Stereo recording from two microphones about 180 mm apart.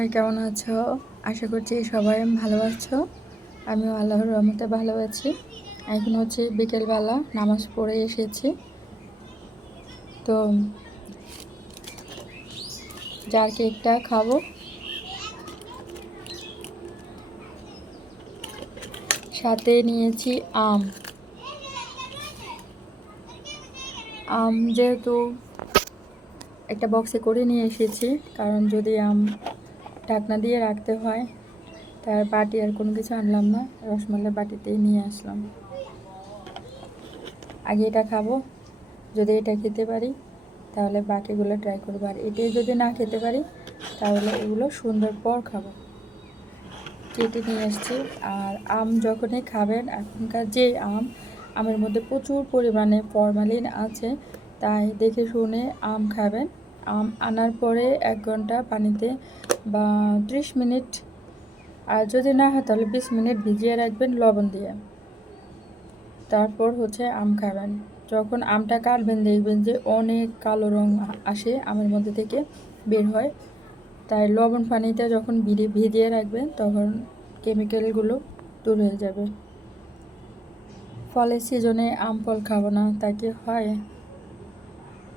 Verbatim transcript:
কেমন আছো? আশা করছি সবাই ভালো আছো। আমিও আল্লাহর রহমতে ভালো আছি। এখন হচ্ছে বিকেলবেলা নামাজ পড়ে এসেছি। তো যার কেকটা খাবো সাথে নিয়েছি আম। আম যেহেতু একটা বক্সে করে নিয়ে এসেছি, কারণ যদি আম ঢাকনা দিয়ে রাখতে হয়, তার বাটি আর কোনো কিছু আনলাম না, রসমালাই বাটিতেই নিয়ে আসলাম। আগে এটা খাবো, যদি এটা খেতে পারি তাহলে বাকিগুলো ট্রাই করবো, আর এটাই যদি না খেতে পারি তাহলে এগুলো সুন্দর পর খাবো। কেটে নিয়ে আসছি। আর আম যখনই খাবেন, এখনকার যে আম, আমের মধ্যে প্রচুর পরিমাণে ফরমালিন আছে, তাই দেখে শুনে আম খাবেন। আম আনার পরে এক ঘন্টা পানিতে বা ত্রিশ মিনিট, আর যদি না হয় তাহলে বিশ মিনিট ভিজিয়ে রাখবেন লবণ দিয়ে, তারপর হচ্ছে আম খাবেন। যখন আমটা কাটবেন দেখবেন যে অনেক কালো রং আসে আমের মধ্যে থেকে বের হয়, তাই লবণ পানিতে যখন ভিজিয়ে রাখবেন তখন কেমিক্যালগুলো দূর হয়ে যাবে। ফলের সিজনে আম ফল খাবো না তা কি হয়?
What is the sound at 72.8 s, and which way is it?
A woman's voice, 25° left (ahead or behind).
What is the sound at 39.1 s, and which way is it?
Speech, 15° left (ahead or behind).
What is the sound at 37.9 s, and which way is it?
A woman's voice, 30° left (ahead or behind).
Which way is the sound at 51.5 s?
30° left (ahead or behind).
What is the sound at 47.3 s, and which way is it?
A woman's voice, 10° left (ahead or behind).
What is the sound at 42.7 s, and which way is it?
A woman's voice, 15° left (ahead or behind).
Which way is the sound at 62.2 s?
25° left (ahead or behind).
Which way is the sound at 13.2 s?
25° left (ahead or behind).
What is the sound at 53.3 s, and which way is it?
A woman's voice, 15° left (ahead or behind).